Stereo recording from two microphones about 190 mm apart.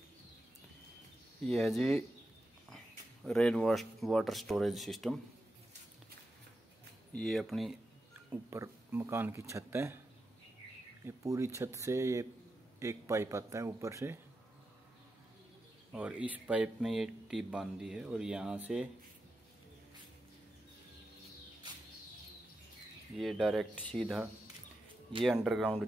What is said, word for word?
ये है जी rain water storage system. ये अपनी ऊपर मकान की छत है। ये पूरी छत से ये एक पाइप आता है ऊपर से, और इस पाइप में ये टीप बांध दी है, और यहाँ से ये डायरेक्ट सीधा ये अंडरग्राउंड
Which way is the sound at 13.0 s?
15° right (ahead or behind).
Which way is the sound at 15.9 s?
5° right (ahead or behind).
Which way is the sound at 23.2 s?
Centre (ahead or behind).